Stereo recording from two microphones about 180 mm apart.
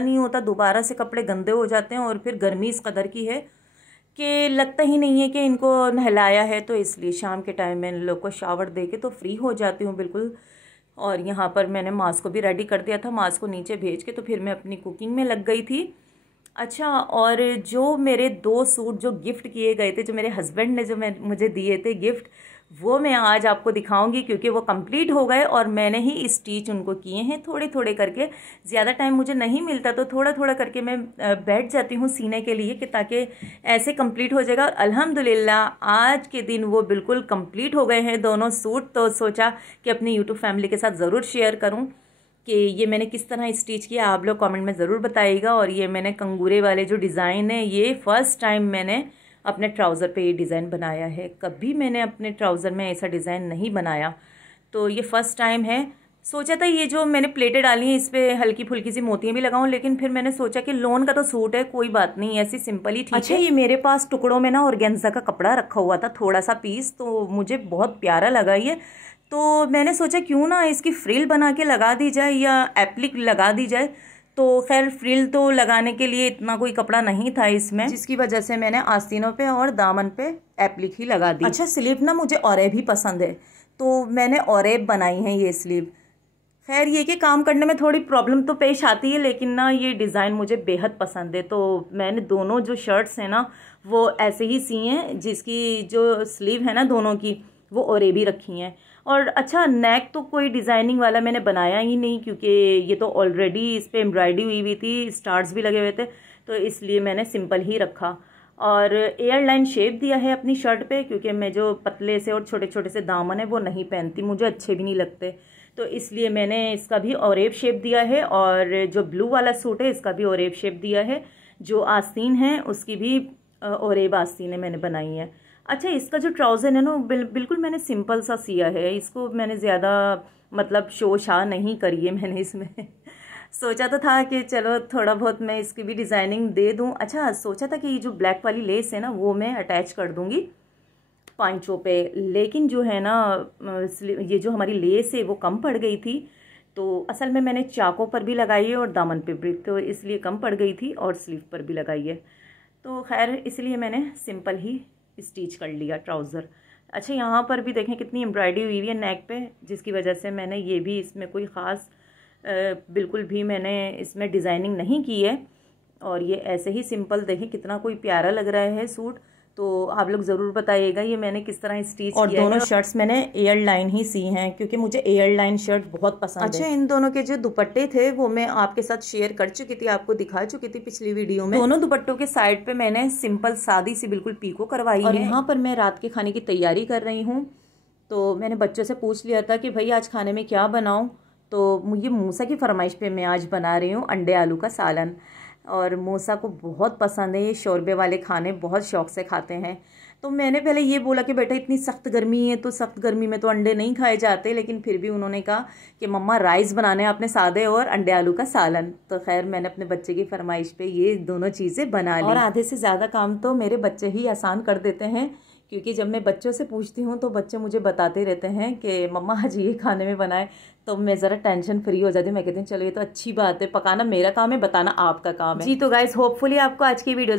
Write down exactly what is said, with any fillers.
नहीं होता, दोबारा से कपड़े गंदे हो जाते हैं और फिर गर्मी इस कदर की है कि लगता ही नहीं है कि इनको नहलाया है। तो इसलिए शाम के टाइम में इन लोग को शावर दे के तो फ्री हो जाती हूँ बिल्कुल। और यहाँ पर मैंने मास को भी रेडी कर दिया था, मास को नीचे भेज के तो फिर मैं अपनी कुकिंग में लग गई थी। अच्छा, और जो मेरे दो सूट जो गिफ्ट किए गए थे, जो मेरे हस्बैंड ने जो मैं मुझे दिए थे गिफ्ट, वो मैं आज आपको दिखाऊंगी क्योंकि वो कंप्लीट हो गए और मैंने ही स्टिच उनको किए हैं थोड़े थोड़े करके। ज़्यादा टाइम मुझे नहीं मिलता तो थोड़ा थोड़ा करके मैं बैठ जाती हूँ सीने के लिए कि ताकि ऐसे कंप्लीट हो जाएगा। और अल्हम्दुलिल्लाह आज के दिन वो बिल्कुल कंप्लीट हो गए हैं दोनों सूट। तो सोचा कि अपनी यूट्यूब फैमिली के साथ ज़रूर शेयर करूँ कि ये मैंने किस तरह स्टिच किया, आप लोग कमेंट में ज़रूर बताइएगा। और ये मैंने कंगूरे वाले जो डिज़ाइन है, ये फ़र्स्ट टाइम मैंने अपने ट्राउज़र पे ये डिज़ाइन बनाया है। कभी मैंने अपने ट्राउज़र में ऐसा डिज़ाइन नहीं बनाया, तो ये फ़र्स्ट टाइम है। सोचा था ये जो मैंने प्लेटें डाली हैं इस पर हल्की फुल्की सी मोतियाँ भी लगाऊं, लेकिन फिर मैंने सोचा कि लोन का तो सूट है, कोई बात नहीं, ऐसी सिंपल ही ठीक है। अच्छा, ये मेरे पास टुकड़ों में ना ऑर्गेन्जा का कपड़ा रखा हुआ था, थोड़ा सा पीस, तो मुझे बहुत प्यारा लगा ये। तो मैंने सोचा क्यों ना इसकी फ्रिल बना के लगा दी जाए या एप्लिक लगा दी जाए। तो खैर फ्रिल तो लगाने के लिए इतना कोई कपड़ा नहीं था इसमें, जिसकी वजह से मैंने आस्तीनों पे और दामन पे एप्लिक ही लगा दी। अच्छा, स्लीव ना मुझे ऑरेब भी पसंद है, तो मैंने ऑरेब बनाई है ये स्लीव। खैर ये कि काम करने में थोड़ी प्रॉब्लम तो पेश आती है, लेकिन ना ये डिज़ाइन मुझे बेहद पसंद है। तो मैंने दोनों जो शर्ट्स हैं ना वो ऐसे ही सी हैं, जिसकी जो स्लीव है ना दोनों की वो ऑरेबी रखी हैं। और अच्छा, नेक तो कोई डिज़ाइनिंग वाला मैंने बनाया ही नहीं क्योंकि ये तो ऑलरेडी इस पर एम्ब्रॉयडरी हुई हुई थी, स्टार्स भी लगे हुए थे, तो इसलिए मैंने सिंपल ही रखा। और एयरलाइन शेप दिया है अपनी शर्ट पे क्योंकि मैं जो पतले से और छोटे छोटे से दामन है वो नहीं पहनती, मुझे अच्छे भी नहीं लगते, तो इसलिए मैंने इसका भी ऑरेब शेप दिया है। और जो ब्लू वाला सूट है इसका भी ऑरेब शेप दिया है, जो आस्तीन है उसकी भी ऑरेब आस्तीनें मैंने बनाई है। अच्छा, इसका जो ट्राउज़र है ना बिल, बिल्कुल मैंने सिंपल सा सिया है, इसको मैंने ज़्यादा मतलब शो शाह नहीं करी है मैंने इसमें। सोचा तो था कि चलो थोड़ा बहुत मैं इसकी भी डिज़ाइनिंग दे दूं। अच्छा, सोचा था कि ये जो ब्लैक वाली लेस है ना वो मैं अटैच कर दूंगी पांचों पे, लेकिन जो है ना ये जो हमारी लेस है वो कम पड़ गई थी। तो असल में मैंने चाकों पर भी लगाई है और दामन पे भी, तो इसलिए कम पड़ गई थी, और स्लीव पर भी लगाई है। तो खैर इसलिए मैंने सिंपल ही स्टिच कर लिया ट्राउज़र। अच्छा, यहाँ पर भी देखें कितनी एम्ब्रॉयडरी हुई है नेक पे, जिसकी वजह से मैंने ये भी इसमें कोई ख़ास बिल्कुल भी मैंने इसमें डिज़ाइनिंग नहीं की है। और ये ऐसे ही सिंपल देखें कितना कोई प्यारा लग रहा है सूट। तो आप लोग ज़रूर बताइएगा ये मैंने किस तरह स्टिच किया है। और दोनों शर्ट्स मैंने एयर लाइन ही सी हैं क्योंकि मुझे एयर लाइन शर्ट बहुत पसंद है। अच्छा, इन दोनों के जो दुपट्टे थे वो मैं आपके साथ शेयर कर चुकी थी, आपको दिखा चुकी थी पिछली वीडियो में। दोनों दुपट्टों के साइड पे मैंने सिंपल सादी सी बिल्कुल पीको करवाई है। और यहाँ पर मैं रात के खाने की तैयारी कर रही हूँ, तो मैंने बच्चों से पूछ लिया था कि भाई आज खाने में क्या बनाऊँ, तो ये मूसा की फरमाइश पे मैं आज बना रही हूँ अंडे आलू का सालन। और मूसा को बहुत पसंद है, ये शोरबे वाले खाने बहुत शौक़ से खाते हैं। तो मैंने पहले ये बोला कि बेटा इतनी सख्त गर्मी है तो सख्त गर्मी में तो अंडे नहीं खाए जाते, लेकिन फिर भी उन्होंने कहा कि मम्मा राइस बनाने आपने सादे और अंडे आलू का सालन। तो खैर मैंने अपने बच्चे की फरमाइश पे ये दोनों चीज़ें बना ली। और आधे से ज़्यादा काम तो मेरे बच्चे ही आसान कर देते हैं, क्योंकि जब मैं बच्चों से पूछती हूँ तो बच्चे मुझे बताते रहते हैं कि मम्मा आज ये खाने में बनाए, तो मैं ज़रा टेंशन फ्री हो जाती हूँ। मैं कहती हूँ चलो ये तो अच्छी बात है, पकाना मेरा काम है, बताना आपका काम है। जी तो गाइस, होपफुली आपको आज की वीडियो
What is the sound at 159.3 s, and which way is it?
A woman's voice, 10° left (ahead or behind).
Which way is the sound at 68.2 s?
10° left (ahead or behind).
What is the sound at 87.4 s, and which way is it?
A woman's voice, 10° left (ahead or behind).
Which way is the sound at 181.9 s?
20° left (ahead or behind).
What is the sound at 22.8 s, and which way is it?
Speech, 15° left (ahead or behind).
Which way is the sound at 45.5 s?
10° left (ahead or behind).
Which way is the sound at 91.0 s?
10° left (ahead or behind).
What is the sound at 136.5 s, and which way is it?
A woman's voice, 15° left (ahead or behind).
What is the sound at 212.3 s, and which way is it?
A woman's voice, 25° left (ahead or behind).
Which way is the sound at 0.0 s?
15° left (ahead or behind).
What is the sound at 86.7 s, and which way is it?
A woman's voice, 20° left (ahead or behind).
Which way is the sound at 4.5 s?
15° left (ahead or behind).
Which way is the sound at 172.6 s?
25° left (ahead or behind).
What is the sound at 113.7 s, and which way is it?
Speech, 15° left (ahead or behind).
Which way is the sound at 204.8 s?
15° left (ahead or behind).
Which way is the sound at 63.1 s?
25° left (ahead or behind).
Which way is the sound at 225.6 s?
15° left (ahead or behind).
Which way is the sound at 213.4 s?
20° left (ahead or behind).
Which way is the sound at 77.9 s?
20° left (ahead or behind).